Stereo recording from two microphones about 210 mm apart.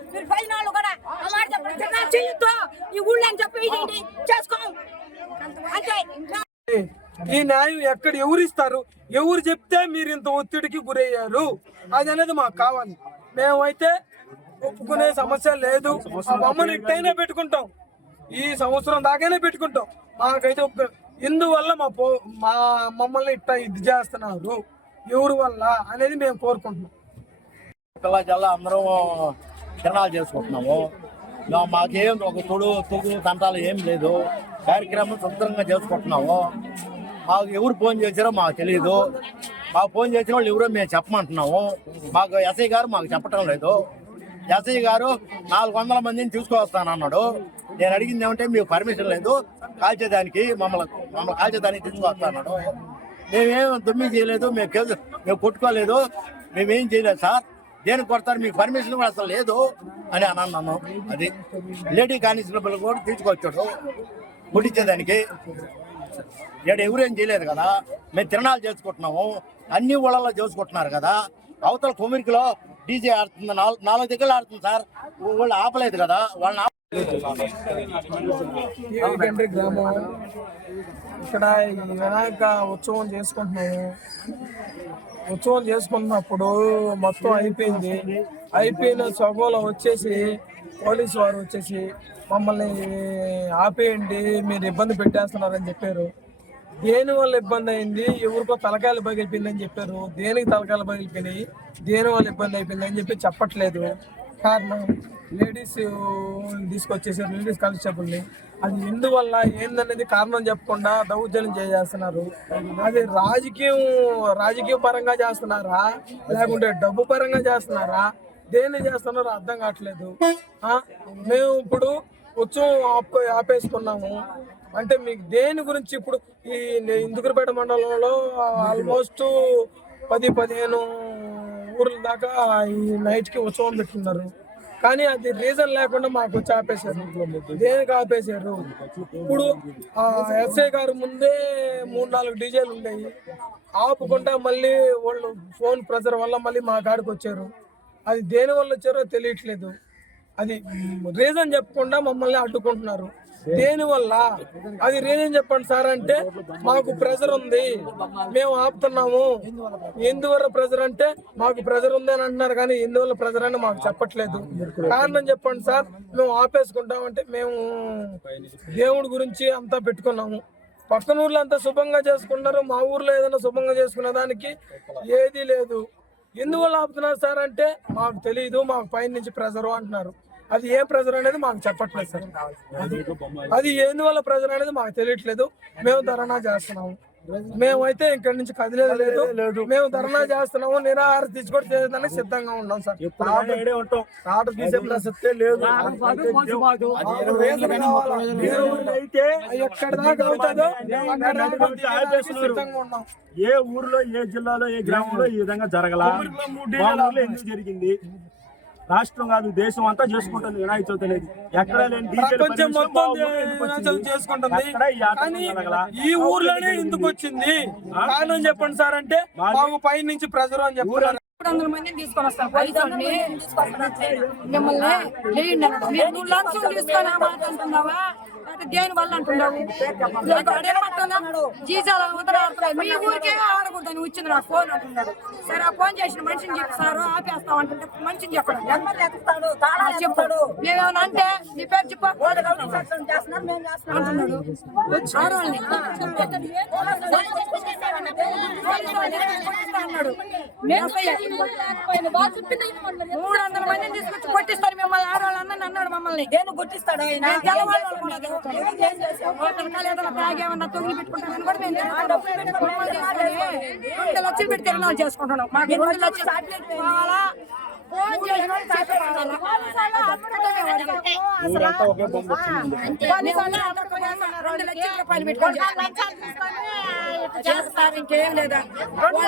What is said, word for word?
మీరు పై నాళ్ళు కూడా అమ్మాట చెప్పండి చేయొద్దు ఈ ఊళ్ళో అని చెప్పేయండి చేసుకోం అంతే. ఈ న్యాయం ఎక్కడ ఎవరు ఇస్తారు? ఎవరు చెప్తే మీరు ఇంత ఒత్తిడికి గురయ్యారు అది అనేది మాకు కావాలి. మేమైతే ఒప్పుకునే సమస్య లేదు. మమ్మల్ని ఇట్టయినా పెట్టుకుంటాం, ఈ సంవత్సరం దాకానే పెట్టుకుంటాం. మాకైతే ఒప్పుకో ఇందువల్ల మా పో మా మమ్మల్ని ఇట్ట ఇది చేస్తున్నారు ఎవరి వల్ల అనేది మేము కోరుకుంటున్నాం. పిల్ల జల్ల అందరం తిరణాలు చేసుకుంటున్నాము. మాకేం ఒక తొడు తొగు తంటాలు ఏం లేదు. కార్యక్రమం శుభ్రంగా చేసుకుంటున్నాము. మాకు ఎవరు ఫోన్ చేశారో మాకు తెలియదు. మాకు ఫోన్ చేసిన వాళ్ళు ఎవరో మేము చెప్పమంటున్నాము. మాకు ఎస్ఐ గారు మాకు చెప్పటం లేదు. ఎస్ఐ గారు నాలుగు వందల మందిని తీసుకువస్తానన్నాడు. నేను అడిగింది ఏమంటే మీకు పర్మిషన్ లేదు కాల్చేదానికి, మమ్మల్ని మమ్మల్ని కాల్చేదానికి తీసుకువస్తాన్నాడు. మేమేం దుమ్మి చేయలేదు, మేము కేసు మేము కొట్టుకోలేదు, మేమేం చేయలేదు సార్. దేనికి కొడతారు, మీకు పర్మిషన్ కూడా అసలు లేదు అని అని అన్నాను. అది లేడీ కానిస్టేబుల్ కూడా తీసుకొచ్చాడు కొట్టించేదానికి. ఇక్కడ ఎవరేం చేయలేదు కదా. మేము తిరణాలు చేసుకుంటున్నాము, అన్ని ఊళ్ళల్లో చేసుకుంటున్నారు కదా. అవతల కొమ్మిరికిలో డీజే ఆడుతుంది, నాలుగు నాలుగు దగ్గర ఆడుతుంది సార్. వాళ్ళు ఆపలేదు కదా, వాళ్ళని గ్రామం ఇక్కడ ఈ వినాయక ఉత్సవం చేసుకుంటున్నాము. ఉత్సవం చేసుకున్నప్పుడు మొత్తం అయిపోయింది. అయిపోయిన సగంలో వచ్చేసి పోలీసు వారు వచ్చేసి మమ్మల్ని ఆపేయండి, మీరు ఇబ్బంది పెట్టేస్తున్నారని చెప్పారు. దేనివల్ల ఇబ్బంది అయింది, ఎవరికో తలకాయలు పగిలిపోయిందని చెప్పారు. దేనికి తలకాయలు పగిలిపోయినాయి, దేనివల్ల ఇబ్బంది అయిపోయిందని చెప్పి చెప్పట్లేదు. కారణం లేడీస్ తీసుకొచ్చేసారు, లేడీస్ కానిస్టేబుల్ని. అది ఎందువల్ల ఏందనేది కారణం చెప్పకుండా దౌర్జన్యం చేస్తున్నారు. అది రాజకీయం రాజకీయ పరంగా చేస్తున్నారా లేకుంటే డబ్బు పరంగా చేస్తున్నారా, దేన్ని చేస్తున్నారో అర్థం కావట్లేదు. మేము ఇప్పుడు ఉత్సవం ఆపు ఆపేసుకున్నాము అంటే మీకు దేని గురించి? ఇప్పుడు ఈ ఇందుకుపేట మండలంలో ఆల్మోస్ట్ పది పదిహేను ఊర్ల దాకా ఈ నైట్కి ఉత్సవం పెట్టుకున్నారు. కానీ అది రీజన్ లేకుండా మాకు వచ్చి ఆపేశారు. దేనికి ఆపేశారు? ఇప్పుడు ఎస్ఐ గారు ముందే మూడు నాలుగు డీజేలు ఉండేవి, ఆపుకుంటా మళ్ళీ వాళ్ళు ఫోన్ ప్రెజర్ వల్ల మళ్ళీ మా కాడికి వచ్చారు. అది దేని వల్ల వచ్చారో తెలియట్లేదు. అది రీజన్ చెప్పకుండా మమ్మల్ని అడ్డుకుంటున్నారు. దేనివల్ల అది రీజన్ చెప్పండి సార్ అంటే మాకు ప్రెజర్ ఉంది, మేము ఆపుతున్నాము. ఎందువల్ల ప్రెజర్ అంటే మాకు ప్రెజర్ ఉంది అని అంటున్నారు, కానీ ఎందువల్ల ప్రెజర్ అని మాకు చెప్పట్లేదు. కారణం చెప్పండి సార్, మేము ఆపేసుకుంటామంటే మేము దేవుడి గురించి అంతా పెట్టుకున్నాము. పక్కన ఊర్లో అంతా శుభంగా చేసుకుంటారు, మా ఊర్లో ఏదైనా శుభంగా చేసుకునే దానికి ఏదీ లేదు. ఎందువల్ల ఆపుతున్నారు సార్ అంటే మాకు తెలియదు, మాకు పైన నుంచి ప్రెజరు అంటున్నారు. అది ఏ ప్రెజర్ అనేది మాకు చెప్పట్లేదు సార్. అది ఎందువల్ల ప్రెజర్ అనేది మాకు తెలియట్లేదు. మేము ధర్నా చేస్తున్నాము. మేమైతే ఇక్కడి నుంచి కదిలేదు లేదు. మేము ధర్నా చేస్తున్నాము, నిరాహార తీసుకొని చేయడానికి సిద్ధంగా ఉన్నాం సార్. ఆర్డర్ తీసే ప్రసక్తే లేదు. ఎక్కడ దాకా అవుతుందో సిద్ధంగా ఉన్నాం. ఏ ఊర్లో, ఏ జిల్లాలో, ఏ గ్రామంలో ఈ విధంగా జరగల ఎందుకు జరిగింది? రాష్ట్రం కాదు దేశం అంతా చేసుకుంటుంది వినాయక చవితి అనేది. ఎక్కడ లేని చేసుకుంటుంది, ఈ ఊర్లోనే ఎందుకు వచ్చింది కారణం చెప్పండి సార్ అంటే మాకు పై నుంచి ప్రెజర్ అని చెప్పారు. మూడు వందల మందిని తీసుకొని వస్తాం. మిమ్మల్ని లంచం తీసుకొని మాట్లాడుతున్నావా దేని వల్ల అంటున్నావు? జీజాలు మీ ఊరికే ఆడకూడదని వచ్చింది నా ఫోన్ అంటున్నాడు. సరే ఆ ఫోన్ చేసిన మనిషిని చెప్తారు ఆపేస్తాం అంటుంటే మనిషిని చెప్పడం చెప్తాడు. మేమేమన్నా అంటే నీ పేరు చెప్పు అంటున్నాడు. అన్నాడు మూడు వందల మందిని తీసుకొచ్చి కొట్టిస్తాడు మిమ్మల్ని ఆడవాళ్ళు అన్న అన్నాడు. మమ్మల్ని దేని కొట్టిస్తాడు ఆయన? తాగేమన్నా తొంగి పెట్టుకుంటామని కూడా మేము రెండు లక్షలు పెట్టి తిరణాలు చేసుకుంటున్నాం. మాకు రెండు లక్షలు కావాలా? రెండు లక్షల రూపాయలు పెట్టుకోవాలి చేస్తారు, ఇంకేం లేదా?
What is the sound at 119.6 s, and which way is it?
Speech, 30° right (ahead or behind).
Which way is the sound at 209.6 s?
5° left (ahead or behind).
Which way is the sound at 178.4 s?
35° right (ahead or behind).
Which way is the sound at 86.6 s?
10° right (ahead or behind).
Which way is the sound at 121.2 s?
5° right (ahead or behind).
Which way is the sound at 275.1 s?
35° right (ahead or behind).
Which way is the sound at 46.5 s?
10° right (ahead or behind).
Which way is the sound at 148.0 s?
30° right (ahead or behind).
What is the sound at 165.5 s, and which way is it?
Speech, 30° right (ahead or behind).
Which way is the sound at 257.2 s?
10° right (ahead or behind).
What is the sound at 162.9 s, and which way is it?
A man's voice, 10° right (ahead or behind).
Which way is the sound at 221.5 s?
30° right (ahead or behind).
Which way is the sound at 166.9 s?
30° right (ahead or behind).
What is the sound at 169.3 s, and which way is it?
Speech, 30° right (ahead or behind).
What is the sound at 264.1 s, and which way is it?
Speech, 10° right (ahead or behind).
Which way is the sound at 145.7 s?
30° right (ahead or behind).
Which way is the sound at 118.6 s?
30° right (ahead or behind).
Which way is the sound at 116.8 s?
10° right (ahead or behind).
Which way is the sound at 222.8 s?
10° right (ahead or behind).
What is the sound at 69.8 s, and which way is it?
A man's voice, 10° right (ahead or behind).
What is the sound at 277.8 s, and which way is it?
Speech, 35° right (ahead or behind).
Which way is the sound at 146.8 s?
10° right (ahead or behind).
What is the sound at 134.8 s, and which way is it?
Speech, 35° right (ahead or behind).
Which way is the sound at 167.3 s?
10° right (ahead or behind).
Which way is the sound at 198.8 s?
15° left (ahead or behind).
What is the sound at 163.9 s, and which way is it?
A man's voice, 10° right (ahead or behind).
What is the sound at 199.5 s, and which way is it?
A man's voice, 10° right (ahead or behind).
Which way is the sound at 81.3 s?
35° right (ahead or behind).